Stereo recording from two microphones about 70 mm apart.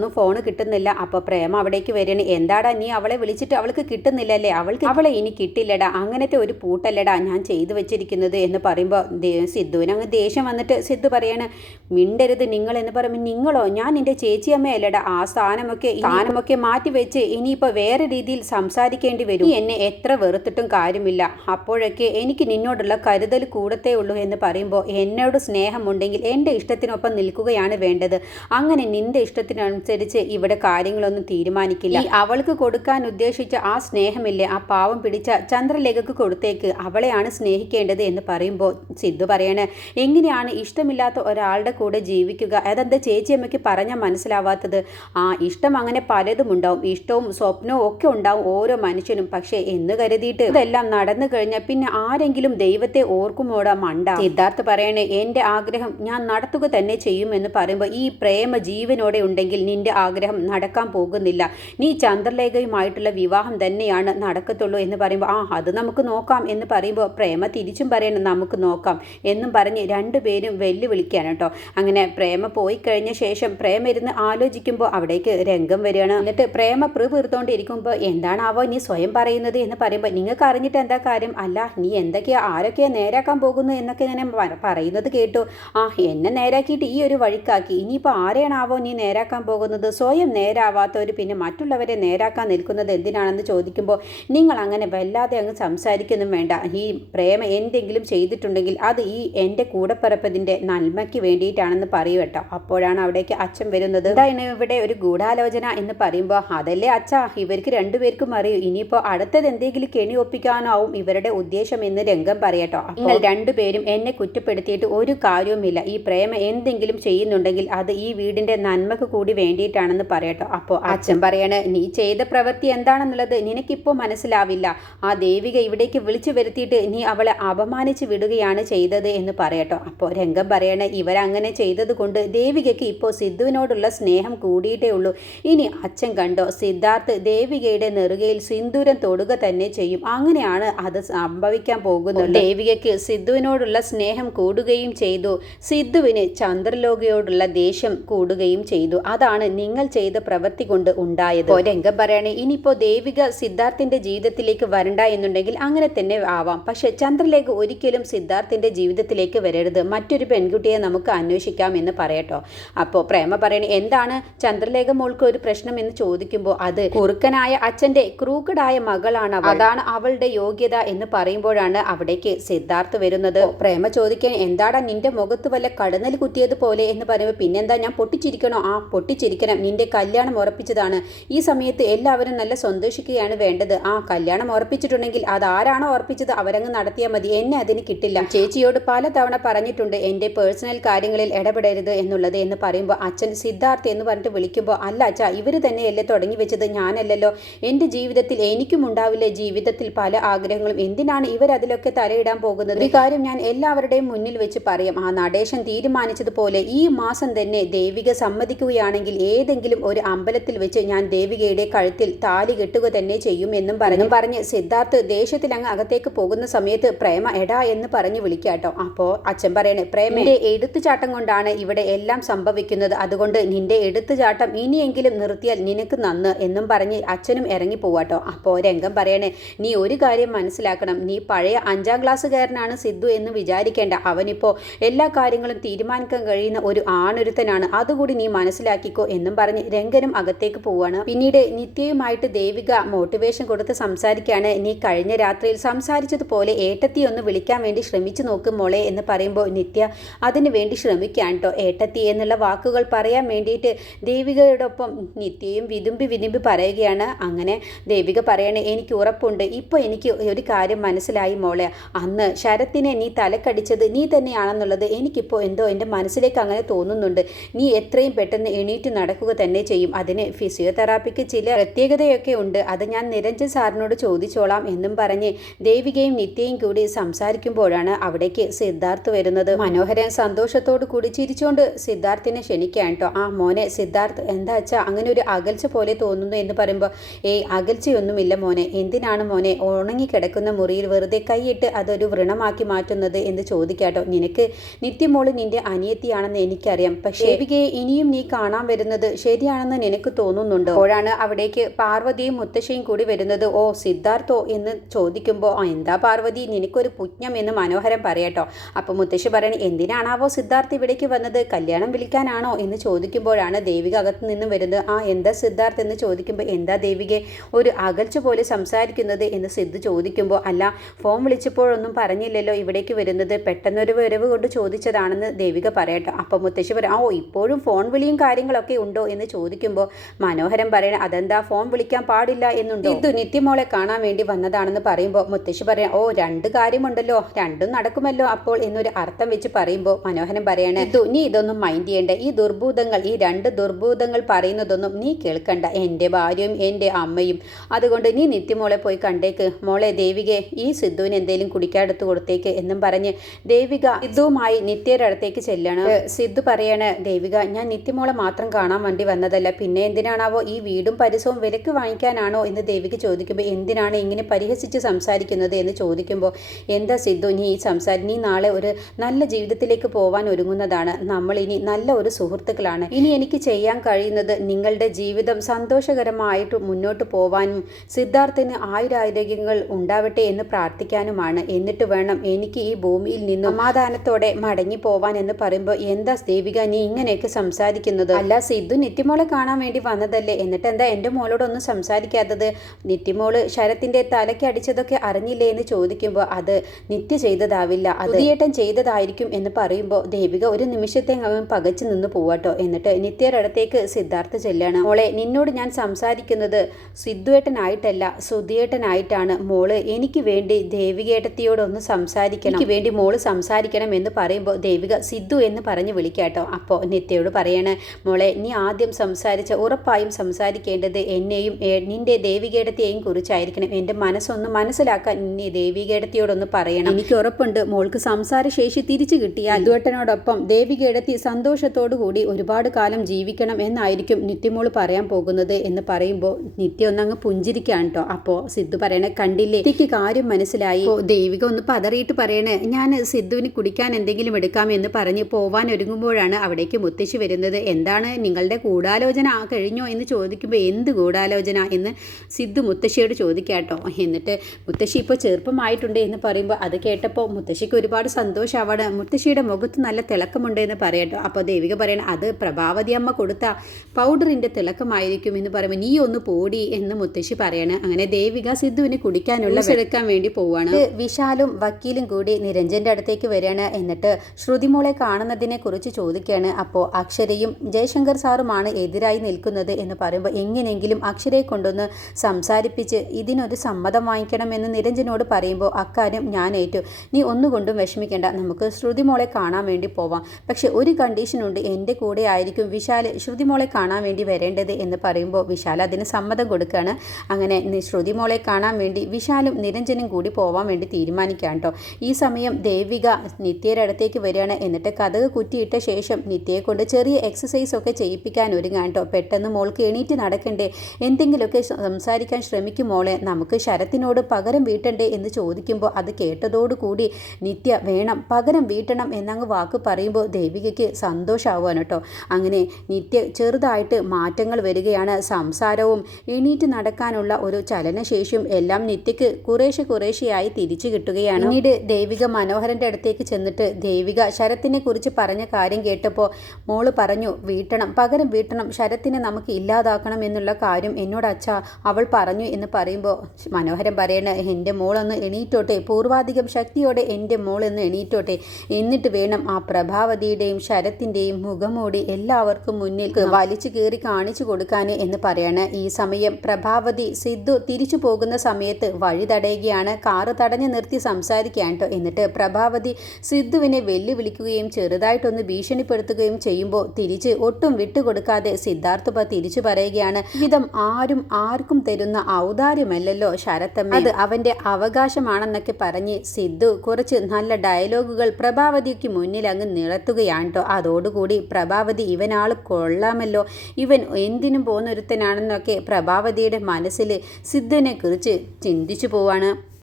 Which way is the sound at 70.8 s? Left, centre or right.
Left.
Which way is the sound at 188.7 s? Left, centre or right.
Left.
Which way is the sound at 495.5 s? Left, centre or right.
Left.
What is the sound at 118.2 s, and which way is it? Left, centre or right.
A woman's voice, left.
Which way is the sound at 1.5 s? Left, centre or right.
Left.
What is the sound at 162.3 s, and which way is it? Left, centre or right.
Speech, centre.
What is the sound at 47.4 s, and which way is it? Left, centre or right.
A woman's voice, left.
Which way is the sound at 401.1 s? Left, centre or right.
Left.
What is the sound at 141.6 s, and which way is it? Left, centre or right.
A woman's voice, left.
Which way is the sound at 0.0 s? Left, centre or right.
Left.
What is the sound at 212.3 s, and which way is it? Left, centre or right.
A woman's voice, left.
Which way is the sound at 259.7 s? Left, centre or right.
Left.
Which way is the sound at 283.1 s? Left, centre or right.
Left.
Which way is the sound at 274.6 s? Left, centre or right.
Left.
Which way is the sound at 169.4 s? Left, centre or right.
Left.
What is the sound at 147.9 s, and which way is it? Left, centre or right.
A woman's voice, left.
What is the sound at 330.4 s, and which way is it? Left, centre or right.
A woman's voice, left.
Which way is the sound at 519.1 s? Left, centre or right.
Left.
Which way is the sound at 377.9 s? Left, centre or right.
Left.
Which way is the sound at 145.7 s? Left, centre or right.
Centre.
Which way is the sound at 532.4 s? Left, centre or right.
Left.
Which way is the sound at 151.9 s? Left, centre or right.
Left.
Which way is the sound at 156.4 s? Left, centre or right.
Left.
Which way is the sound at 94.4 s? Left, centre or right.
Left.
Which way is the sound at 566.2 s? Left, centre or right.
Left.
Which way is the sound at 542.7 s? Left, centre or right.
Left.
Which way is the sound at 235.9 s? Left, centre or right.
Left.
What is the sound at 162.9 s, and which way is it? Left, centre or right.
A woman's voice, left.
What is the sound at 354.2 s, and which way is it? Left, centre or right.
A woman's voice, left.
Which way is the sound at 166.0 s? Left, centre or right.
Left.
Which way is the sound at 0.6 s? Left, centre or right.
Left.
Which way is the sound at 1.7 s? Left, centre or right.
Left.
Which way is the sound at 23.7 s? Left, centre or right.
Left.